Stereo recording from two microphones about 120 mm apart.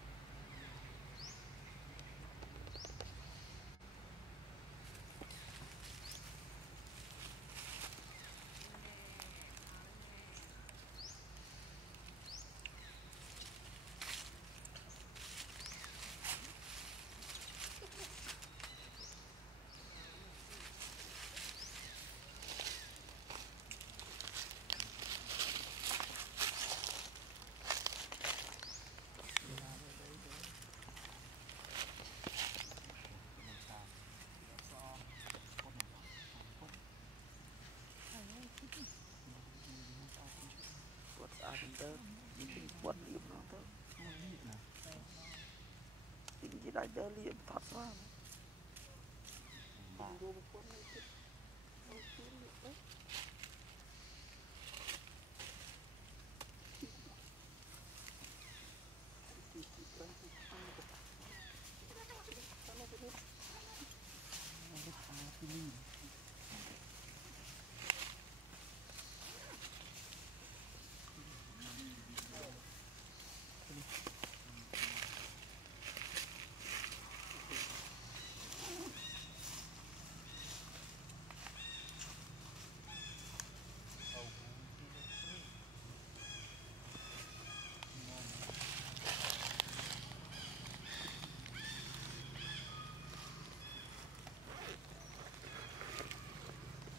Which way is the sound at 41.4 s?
15° right (ahead or behind).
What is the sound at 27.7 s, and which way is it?
Crumpling, 25° right (ahead or behind).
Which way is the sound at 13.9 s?
Centre (ahead or behind).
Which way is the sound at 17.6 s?
Centre (ahead or behind).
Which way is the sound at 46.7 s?
15° right (ahead or behind).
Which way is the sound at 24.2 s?
25° right (ahead or behind).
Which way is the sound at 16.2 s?
15° right (ahead or behind).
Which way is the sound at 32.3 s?
30° right (ahead or behind).